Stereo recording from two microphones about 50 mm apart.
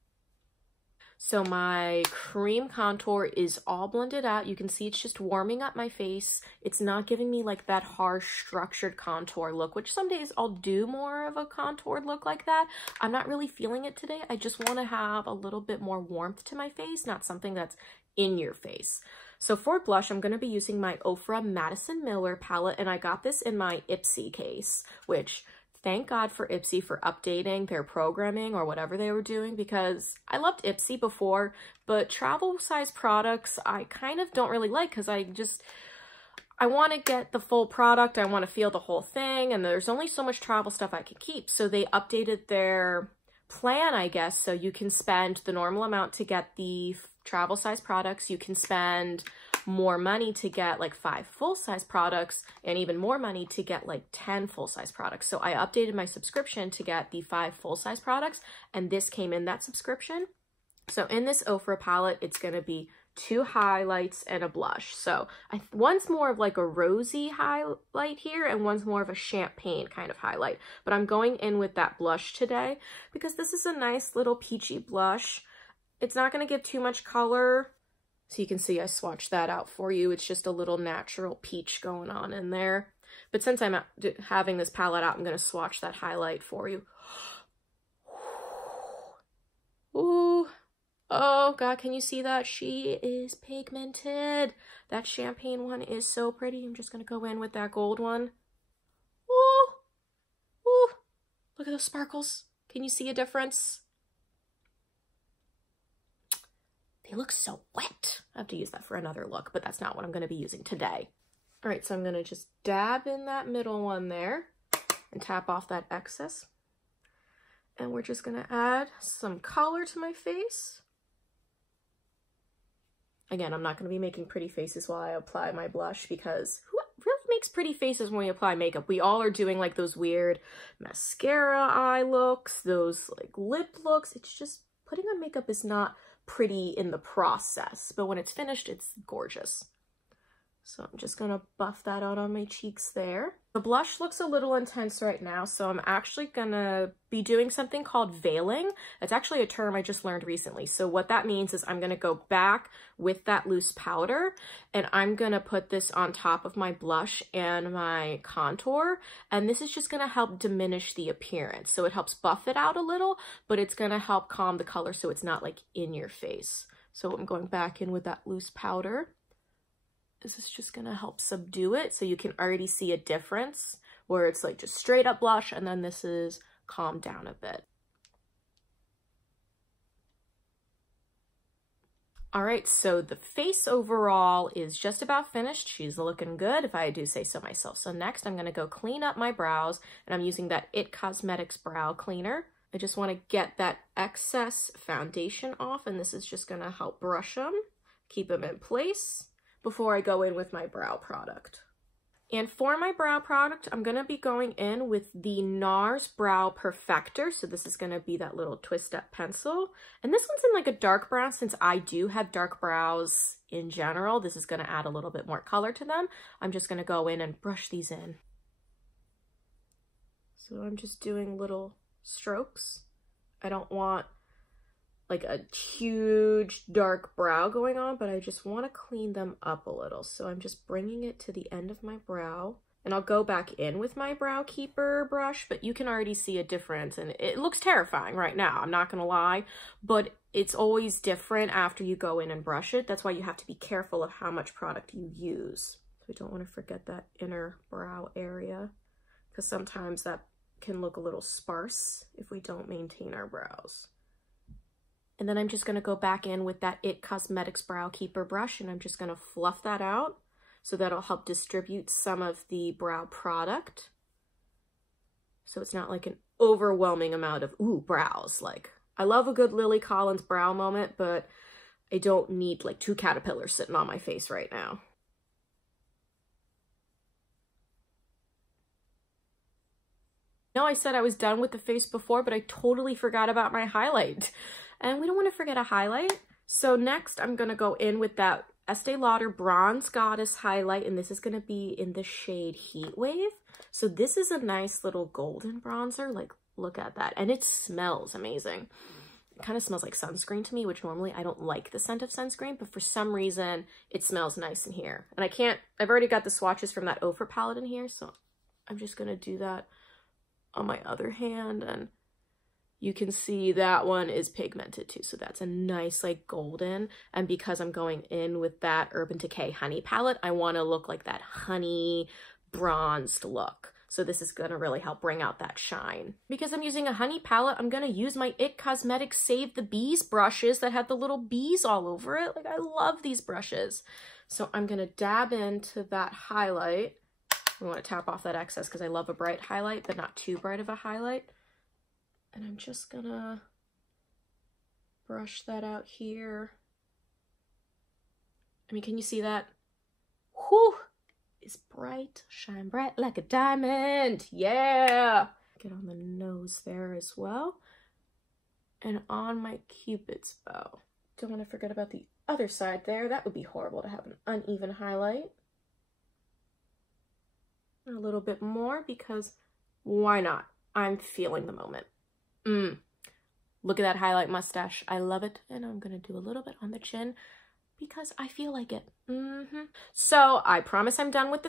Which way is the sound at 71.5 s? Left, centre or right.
Centre.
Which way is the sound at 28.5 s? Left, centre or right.
Left.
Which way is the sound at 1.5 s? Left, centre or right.
Left.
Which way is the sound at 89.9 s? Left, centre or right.
Left.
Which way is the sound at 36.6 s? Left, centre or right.
Left.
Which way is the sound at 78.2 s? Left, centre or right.
Left.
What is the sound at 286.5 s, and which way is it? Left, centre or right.
Speech, left.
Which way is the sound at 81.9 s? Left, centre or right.
Left.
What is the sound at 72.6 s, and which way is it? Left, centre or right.
A woman's voice, left.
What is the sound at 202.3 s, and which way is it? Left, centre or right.
Speech, left.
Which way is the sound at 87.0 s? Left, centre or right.
Left.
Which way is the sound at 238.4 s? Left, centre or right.
Left.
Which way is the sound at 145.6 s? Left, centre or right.
Left.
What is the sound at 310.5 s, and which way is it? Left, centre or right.
Speech, left.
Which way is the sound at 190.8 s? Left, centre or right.
Left.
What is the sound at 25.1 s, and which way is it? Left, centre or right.
Speech, left.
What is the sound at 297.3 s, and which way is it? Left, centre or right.
Speech, left.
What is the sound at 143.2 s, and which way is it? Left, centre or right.
Speech, left.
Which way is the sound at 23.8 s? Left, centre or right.
Left.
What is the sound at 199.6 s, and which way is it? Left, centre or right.
Speech, left.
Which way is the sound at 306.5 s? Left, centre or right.
Left.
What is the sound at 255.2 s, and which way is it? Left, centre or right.
Speech, left.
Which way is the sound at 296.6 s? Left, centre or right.
Centre.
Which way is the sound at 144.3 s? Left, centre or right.
Left.